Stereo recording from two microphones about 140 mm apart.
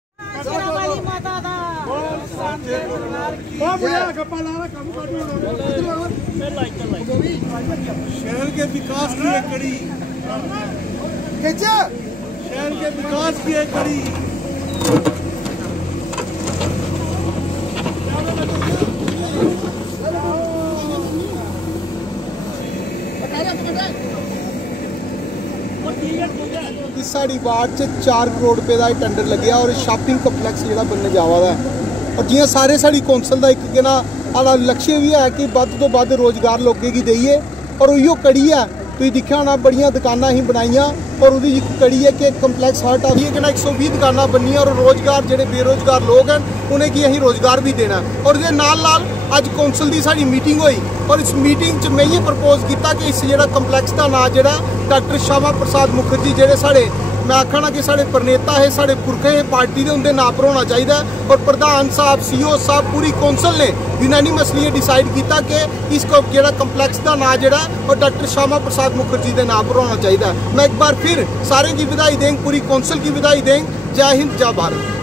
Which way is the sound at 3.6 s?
Centre (ahead or behind).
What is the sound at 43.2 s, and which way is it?
Speech, 5° right (ahead or behind).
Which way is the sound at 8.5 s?
5° right (ahead or behind).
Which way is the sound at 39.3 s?
35° left (ahead or behind).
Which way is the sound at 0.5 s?
15° right (ahead or behind).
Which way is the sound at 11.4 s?
20° right (ahead or behind).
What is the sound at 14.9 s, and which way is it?
Vehicle, 10° right (ahead or behind).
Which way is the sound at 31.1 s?
30° left (ahead or behind).